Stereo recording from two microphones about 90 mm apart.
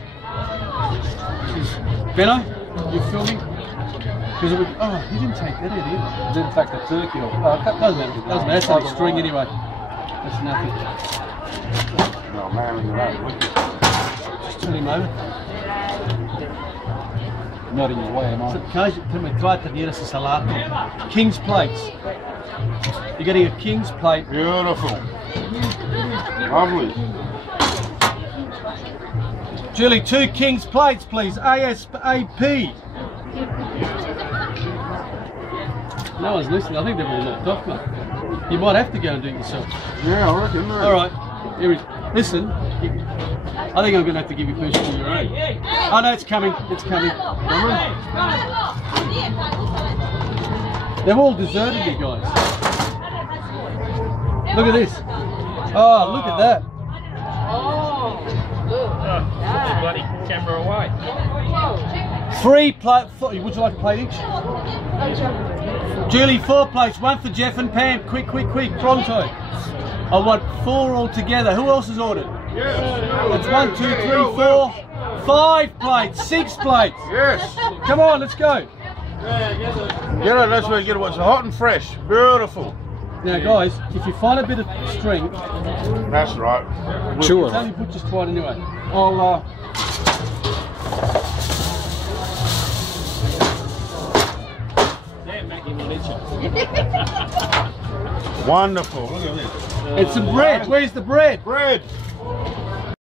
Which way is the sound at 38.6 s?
10° right (ahead or behind).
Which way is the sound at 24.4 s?
55° right (ahead or behind).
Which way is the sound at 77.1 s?
25° right (ahead or behind).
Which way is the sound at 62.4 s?
5° right (ahead or behind).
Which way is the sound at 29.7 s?
20° right (ahead or behind).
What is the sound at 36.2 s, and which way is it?
Speech, 10° right (ahead or behind).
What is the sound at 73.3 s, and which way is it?
A man's voice, 5° left (ahead or behind).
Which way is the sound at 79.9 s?
45° right (ahead or behind).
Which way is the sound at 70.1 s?
10° right (ahead or behind).